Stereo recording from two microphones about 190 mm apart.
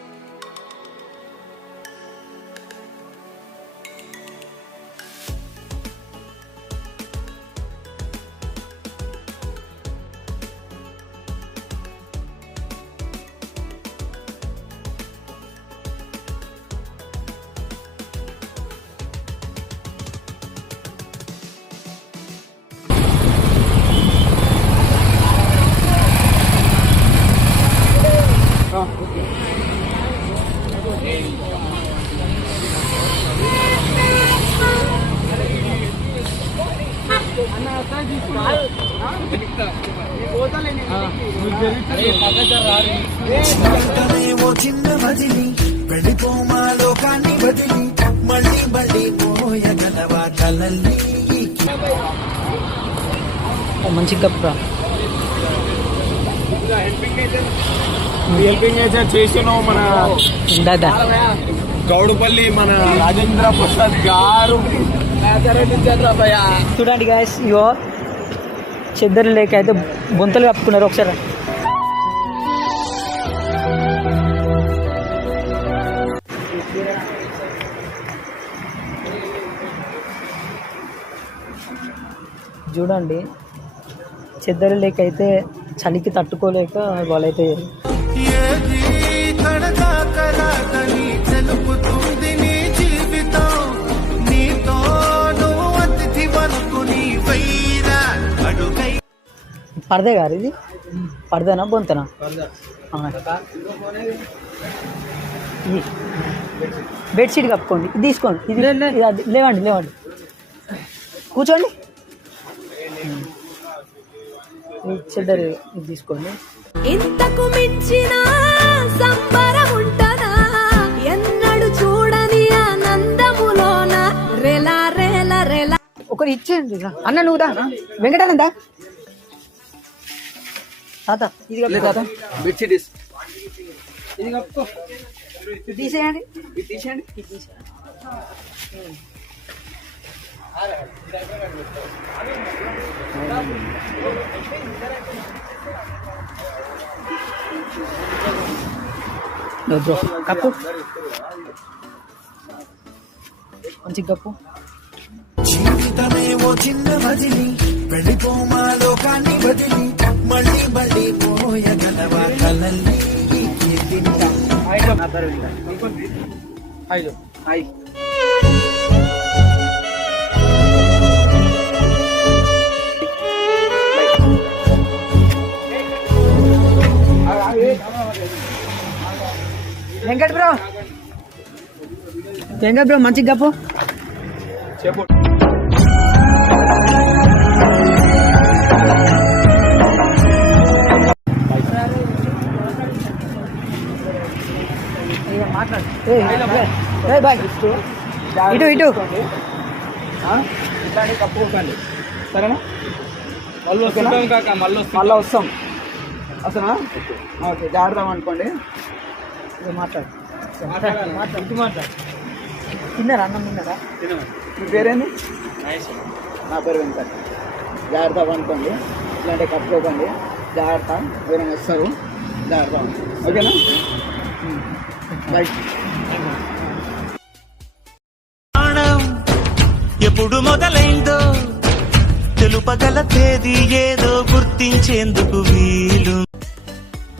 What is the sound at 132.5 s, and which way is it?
Speech, 5° right (ahead or behind).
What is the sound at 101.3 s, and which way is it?
Speech, 10° right (ahead or behind).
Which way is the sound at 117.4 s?
Centre (ahead or behind).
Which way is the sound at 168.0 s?
Centre (ahead or behind).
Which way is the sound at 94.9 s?
Centre (ahead or behind).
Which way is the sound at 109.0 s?
25° right (ahead or behind).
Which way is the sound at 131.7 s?
20° right (ahead or behind).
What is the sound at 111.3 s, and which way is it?
Speech, 20° right (ahead or behind).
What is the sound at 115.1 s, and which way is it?
Speech, 10° right (ahead or behind).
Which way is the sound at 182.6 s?
80° right.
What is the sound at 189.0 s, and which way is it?
Music, centre (ahead or behind).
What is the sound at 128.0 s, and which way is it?
Speech, 15° right (ahead or behind).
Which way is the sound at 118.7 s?
Centre (ahead or behind).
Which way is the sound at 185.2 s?
Centre (ahead or behind).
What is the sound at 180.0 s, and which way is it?
Speech, 10° right (ahead or behind).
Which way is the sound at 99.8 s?
25° right (ahead or behind).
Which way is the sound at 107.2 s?
5° right (ahead or behind).